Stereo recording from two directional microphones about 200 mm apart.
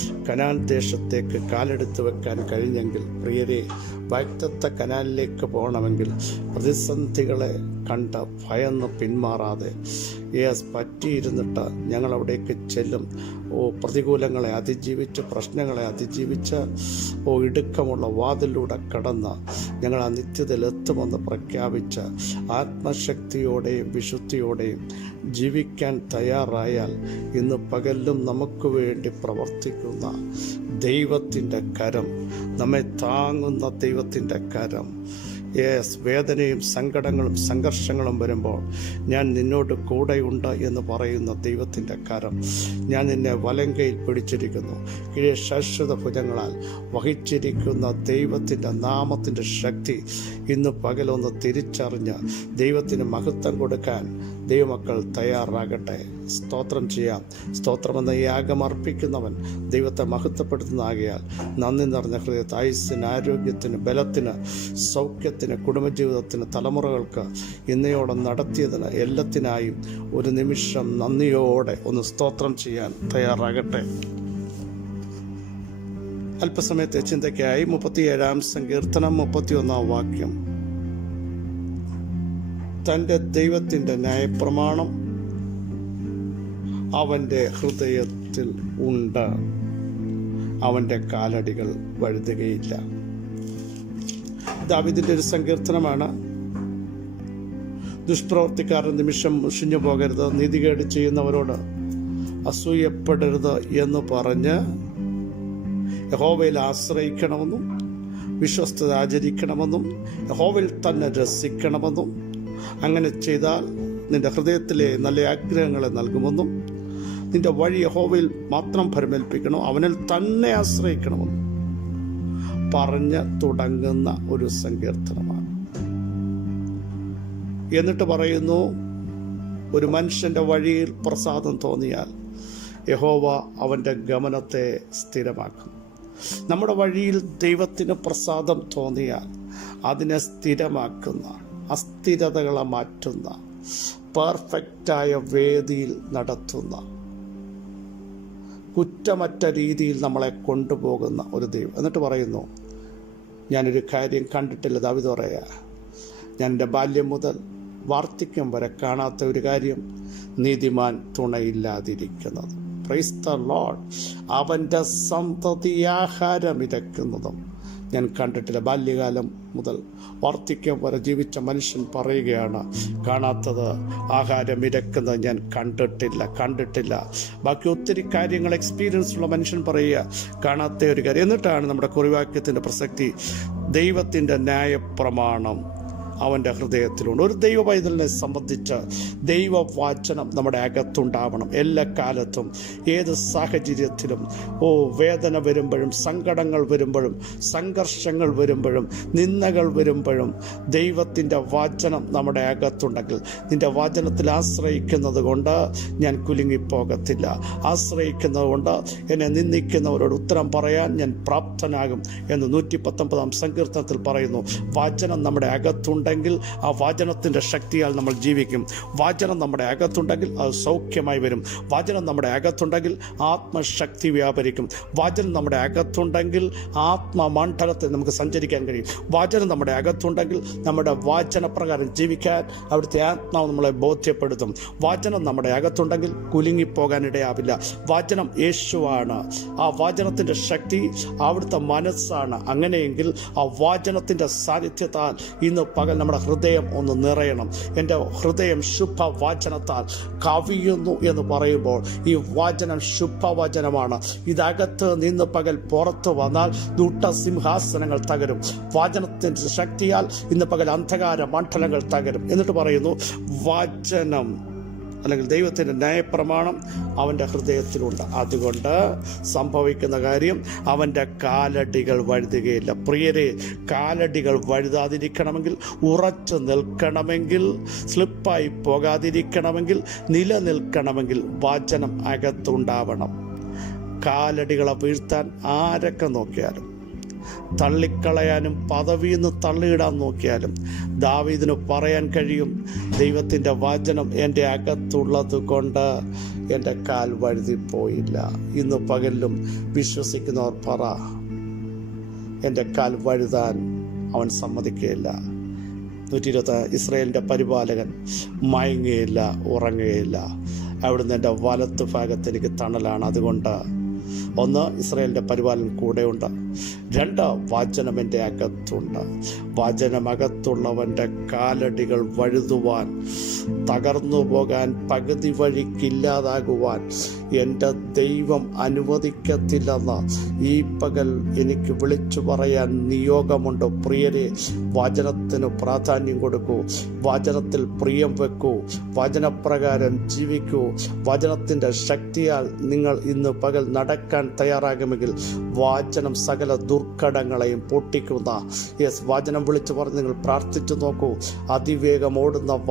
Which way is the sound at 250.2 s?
25° right (ahead or behind).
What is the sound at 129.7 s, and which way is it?
Speech, 40° right (ahead or behind).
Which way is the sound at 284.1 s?
40° right (ahead or behind).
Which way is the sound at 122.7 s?
40° right (ahead or behind).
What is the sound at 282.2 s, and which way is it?
Speech, 35° right (ahead or behind).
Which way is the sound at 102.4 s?
35° right (ahead or behind).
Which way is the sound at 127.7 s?
40° right (ahead or behind).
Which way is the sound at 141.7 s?
30° right (ahead or behind).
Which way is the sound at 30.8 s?
35° right (ahead or behind).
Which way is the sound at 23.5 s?
30° right (ahead or behind).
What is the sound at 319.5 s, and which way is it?
Speech, 30° right (ahead or behind).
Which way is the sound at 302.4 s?
25° right (ahead or behind).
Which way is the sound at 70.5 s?
35° right (ahead or behind).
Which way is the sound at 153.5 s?
25° right (ahead or behind).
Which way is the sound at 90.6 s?
30° right (ahead or behind).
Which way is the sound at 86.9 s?
35° right (ahead or behind).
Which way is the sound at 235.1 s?
30° right (ahead or behind).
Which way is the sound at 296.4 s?
20° right (ahead or behind).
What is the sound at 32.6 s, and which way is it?
A man's voice, 45° right (ahead or behind).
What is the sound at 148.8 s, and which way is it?
Speech, 25° right (ahead or behind).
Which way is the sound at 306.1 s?
30° right (ahead or behind).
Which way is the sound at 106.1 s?
40° right (ahead or behind).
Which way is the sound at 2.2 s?
25° right (ahead or behind).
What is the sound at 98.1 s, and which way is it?
Speech, 35° right (ahead or behind).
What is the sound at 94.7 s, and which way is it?
Speech, 35° right (ahead or behind).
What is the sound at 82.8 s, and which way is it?
Speech, 35° right (ahead or behind).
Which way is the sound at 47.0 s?
25° right (ahead or behind).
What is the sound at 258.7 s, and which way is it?
A man's voice, 25° right (ahead or behind).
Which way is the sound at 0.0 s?
40° right (ahead or behind).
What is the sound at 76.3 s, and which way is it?
Speech, 45° right (ahead or behind).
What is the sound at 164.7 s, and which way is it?
A man's voice, 20° right (ahead or behind).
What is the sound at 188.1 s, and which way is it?
A man's voice, 30° right (ahead or behind).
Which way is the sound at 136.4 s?
40° right (ahead or behind).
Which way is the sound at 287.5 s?
40° right (ahead or behind).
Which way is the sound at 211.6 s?
35° right (ahead or behind).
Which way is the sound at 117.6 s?
40° right (ahead or behind).